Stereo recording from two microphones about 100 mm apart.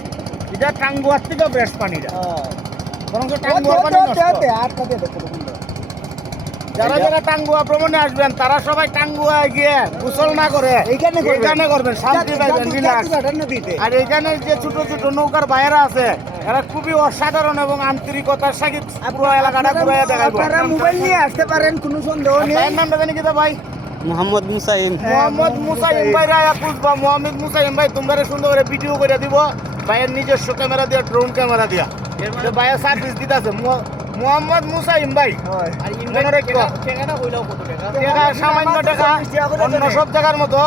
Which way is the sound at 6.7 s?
35° right (ahead or behind).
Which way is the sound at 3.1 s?
40° right (ahead or behind).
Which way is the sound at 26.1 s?
25° right (ahead or behind).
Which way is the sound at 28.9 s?
35° right (ahead or behind).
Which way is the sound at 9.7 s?
20° right (ahead or behind).